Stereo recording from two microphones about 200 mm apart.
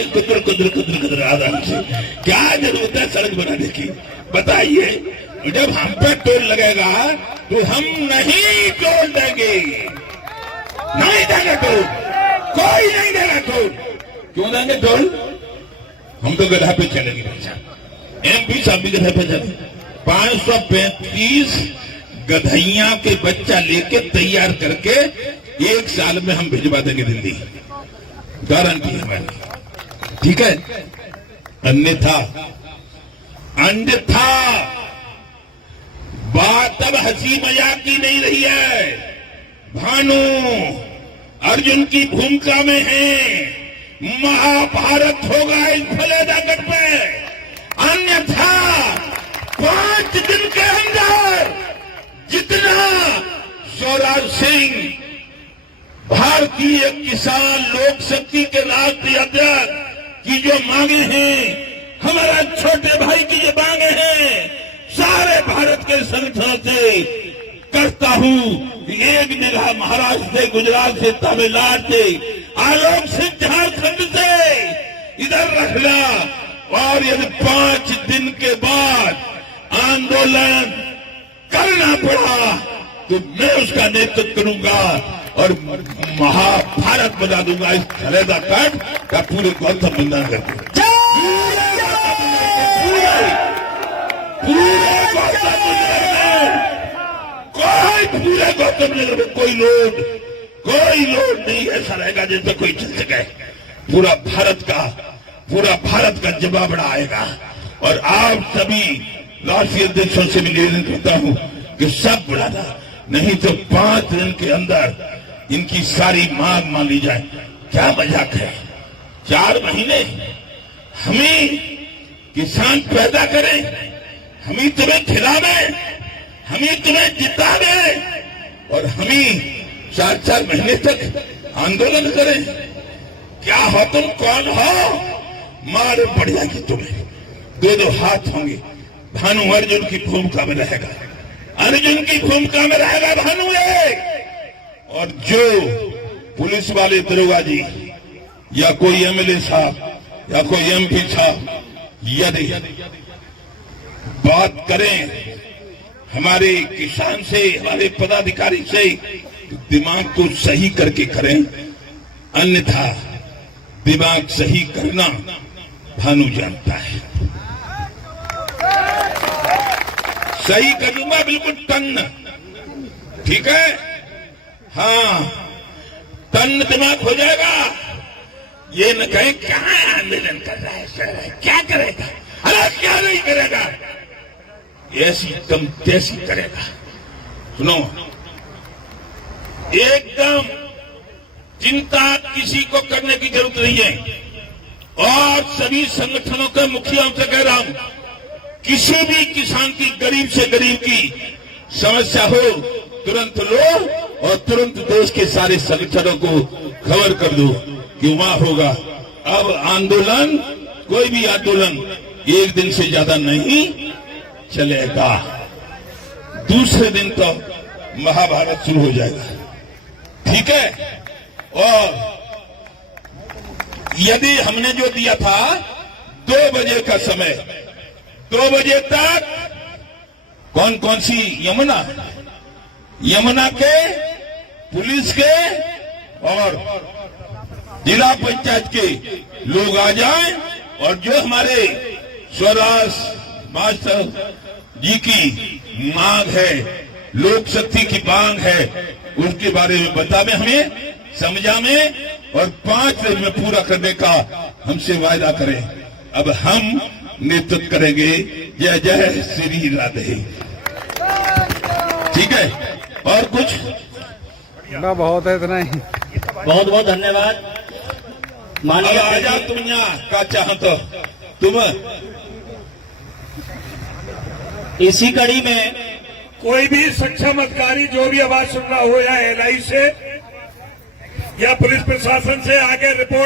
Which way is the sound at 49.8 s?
45° left (ahead or behind).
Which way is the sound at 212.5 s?
45° left (ahead or behind).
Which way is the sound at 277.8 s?
60° left (ahead or behind).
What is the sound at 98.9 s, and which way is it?
A man's voice, 40° left (ahead or behind).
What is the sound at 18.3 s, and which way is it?
A man's voice, 45° left (ahead or behind).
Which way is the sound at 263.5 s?
40° left (ahead or behind).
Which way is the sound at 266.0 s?
30° left (ahead or behind).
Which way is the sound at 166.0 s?
45° left (ahead or behind).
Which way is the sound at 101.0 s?
40° left (ahead or behind).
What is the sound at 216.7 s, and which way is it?
A man's voice, 45° left (ahead or behind).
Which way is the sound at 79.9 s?
40° left (ahead or behind).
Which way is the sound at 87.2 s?
40° left (ahead or behind).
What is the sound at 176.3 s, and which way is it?
A man's voice, 45° left (ahead or behind).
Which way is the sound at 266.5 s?
40° left (ahead or behind).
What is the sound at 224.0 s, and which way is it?
A man's voice, 45° left (ahead or behind).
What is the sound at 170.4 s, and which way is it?
A man's voice, 45° left (ahead or behind).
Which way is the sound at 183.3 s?
45° left (ahead or behind).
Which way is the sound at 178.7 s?
50° left (ahead or behind).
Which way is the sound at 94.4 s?
40° left (ahead or behind).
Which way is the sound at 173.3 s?
45° left (ahead or behind).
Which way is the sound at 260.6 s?
25° left (ahead or behind).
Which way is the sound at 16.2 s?
45° left (ahead or behind).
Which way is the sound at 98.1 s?
40° left (ahead or behind).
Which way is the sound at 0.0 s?
45° left (ahead or behind).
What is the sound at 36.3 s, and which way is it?
A man's voice, 45° left (ahead or behind).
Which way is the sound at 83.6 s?
40° left (ahead or behind).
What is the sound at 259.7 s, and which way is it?
Speech, 40° left (ahead or behind).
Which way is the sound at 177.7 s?
45° left (ahead or behind).